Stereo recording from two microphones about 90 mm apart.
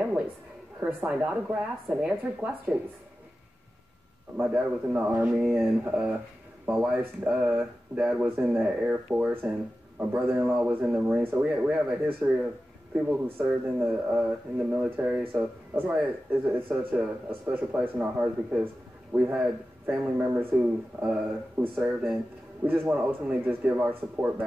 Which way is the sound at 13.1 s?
15° right (ahead or behind).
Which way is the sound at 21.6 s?
30° right (ahead or behind).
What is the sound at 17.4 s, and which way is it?
Speech, 20° right (ahead or behind).